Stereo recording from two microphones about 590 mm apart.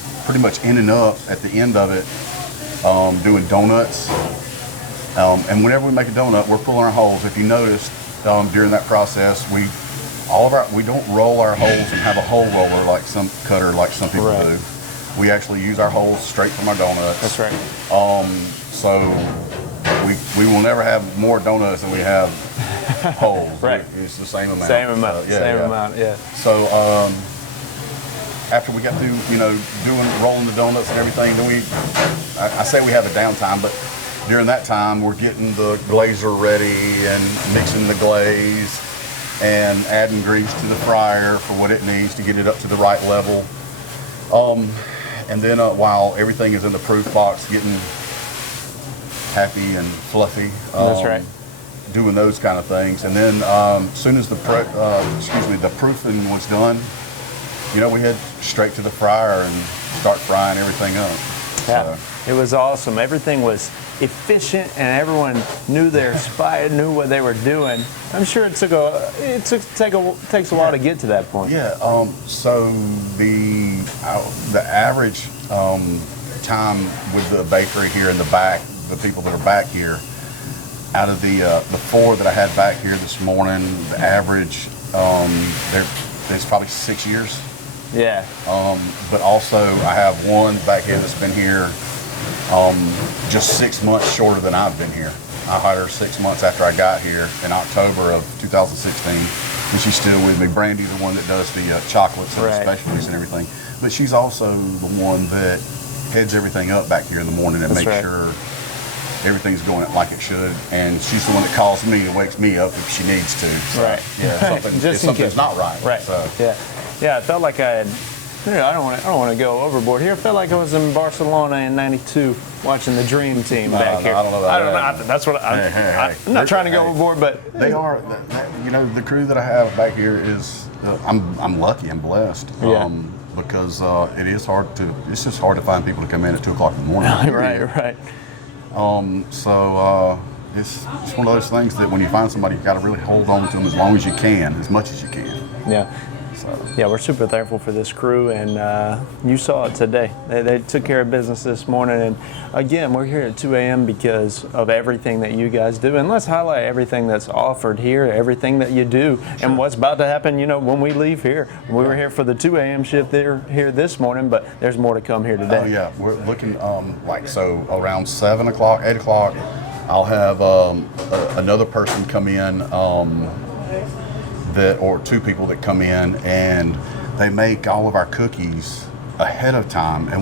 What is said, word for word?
pretty much ending up at the end of it um, doing donuts. Um, and whenever we make a donut, we're pulling our holes. If you noticed um, during that process, we all of our we don't roll our holes and have a hole roller like some cutter like some people right. do. We actually use our holes straight from our donuts. That's right. Um, so we we will never have more donuts than we have holes. Right. We, it's the same amount. Same amount. So, yeah, same yeah. amount. Yeah. So um, after we got through, you know, doing rolling the donuts and everything, then we I, I say we have a downtime, but during that time we're getting the glazer ready and mixing the glaze and adding grease to the fryer for what it needs to get it up to the right level. Um, and then uh, while everything is in the proof box, getting happy and fluffy. Um, That's right. Doing those kind of things, and then um, as soon as the pre uh, excuse me the proofing was done, you know, we head straight to the fryer and start frying everything up. Yeah, so. It was awesome. Everything was efficient, and everyone knew their spot, knew what they were doing. I'm sure it took a it took take a takes a while yeah. to get to that point. Yeah. Um. So the uh, the average um, time with the bakery here in the back, the people that are back here. Out of the uh, the four that I had back here this morning, the average, um, there, there's probably six years. Yeah. Um, but also I have one back here that's been here um, just six months shorter than I've been here. I hired her six months after I got here in October of two thousand sixteen, and she's still with me. Brandy's the one that does the uh, chocolates and right. the specialties and everything, but she's also the one that heads everything up back here in the morning and that's makes right. sure everything's going like it should, and she's the one that calls me and wakes me up if she needs to. So, right. Yeah. Something, Just if something's not right. Right. So. Yeah. Yeah. I felt like I had. You know, I don't want to. I don't want to go overboard here. I felt like I was in Barcelona in ninety-two watching the Dream Team no, back no, here. I don't know. About I don't that. know. That's what. I, hey, hey, I, hey. I'm not trying to go hey, overboard, but they are. You know, the crew that I have back here is. Uh, I'm. I'm lucky. I'm blessed. Yeah. Um, because uh, it is hard to. It's just hard to find people to come in at two o'clock in the morning. right. Right. Um, so uh, it's, it's one of those things that when you find somebody, you got to really hold on to them as long as you can, as much as you can. Yeah. So. Yeah, we're super thankful for this crew, and uh, you saw it today. They, they took care of business this morning, and again, we're here at two A M because of everything that you guys do, and let's highlight everything that's offered here, everything that you do, sure. and what's about to happen, you know, when we leave here. We were here for the two A M shift there, here this morning, but there's more to come here today. Oh, yeah. We're looking um, like, so around seven o'clock, eight o'clock, I'll have um, a, another person come in, um, that or two people that come in, and they make all of our cookies ahead of time. And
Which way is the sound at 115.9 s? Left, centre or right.
Left.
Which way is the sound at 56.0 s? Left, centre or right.
Right.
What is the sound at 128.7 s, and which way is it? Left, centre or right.
A man's voice, right.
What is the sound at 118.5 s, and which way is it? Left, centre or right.
Speech, left.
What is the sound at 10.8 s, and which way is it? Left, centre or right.
Speech, right.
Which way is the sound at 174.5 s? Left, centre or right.
Right.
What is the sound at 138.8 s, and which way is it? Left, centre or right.
Speech, right.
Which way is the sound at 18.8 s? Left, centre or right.
Right.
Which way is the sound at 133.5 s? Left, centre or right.
Right.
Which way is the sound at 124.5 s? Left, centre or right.
Left.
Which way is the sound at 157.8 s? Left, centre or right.
Left.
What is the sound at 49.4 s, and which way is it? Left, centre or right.
Speech, right.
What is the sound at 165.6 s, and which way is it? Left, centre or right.
Speech, right.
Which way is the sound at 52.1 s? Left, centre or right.
Right.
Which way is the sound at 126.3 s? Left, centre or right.
Left.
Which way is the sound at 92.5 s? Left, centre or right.
Right.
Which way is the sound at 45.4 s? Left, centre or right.
Right.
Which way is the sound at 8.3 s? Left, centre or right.
Right.